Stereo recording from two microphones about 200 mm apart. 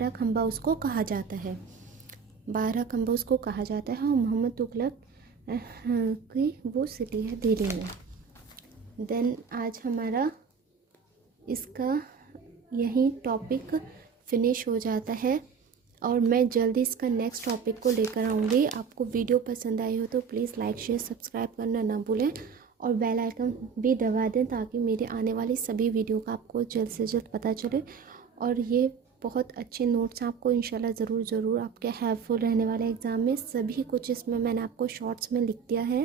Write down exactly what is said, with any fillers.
बारह खंबा उसको कहा जाता है, बारह खंबा उसको कहा जाता है और मोहम्मद तुगलक की वो सिटी है दिल्ली में। देन आज हमारा इसका यही टॉपिक फिनिश हो जाता है और मैं जल्दी इसका नेक्स्ट टॉपिक को लेकर आऊँगी। आपको वीडियो पसंद आई हो तो प्लीज़ लाइक शेयर सब्सक्राइब करना ना भूलें और बेल आइकन भी दबा दें ताकि मेरे आने वाली सभी वीडियो का आपको जल्द से जल्द पता चले। और ये बहुत अच्छे नोट्स आपको इंशाल्लाह ज़रूर ज़रूर आपके हेल्पफुल रहने वाले एग्ज़ाम में। सभी कुछ इसमें मैंने आपको शॉर्ट्स में लिख दिया है।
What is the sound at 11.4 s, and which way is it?
A woman's voice, 45° right (ahead or behind).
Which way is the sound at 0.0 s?
50° right (ahead or behind).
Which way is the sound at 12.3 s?
45° right (ahead or behind).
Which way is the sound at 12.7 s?
45° right (ahead or behind).